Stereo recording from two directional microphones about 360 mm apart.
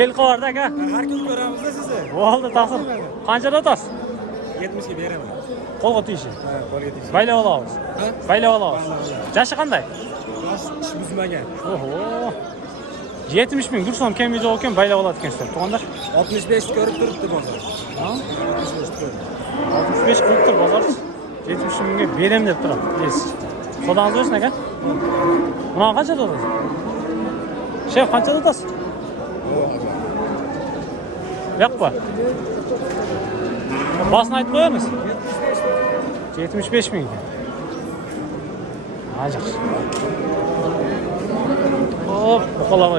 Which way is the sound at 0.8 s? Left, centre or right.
Right.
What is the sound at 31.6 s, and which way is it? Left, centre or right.
Speech, centre.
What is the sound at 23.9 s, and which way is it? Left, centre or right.
Speech, centre.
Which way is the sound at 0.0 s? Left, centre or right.
Centre.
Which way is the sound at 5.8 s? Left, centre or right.
Centre.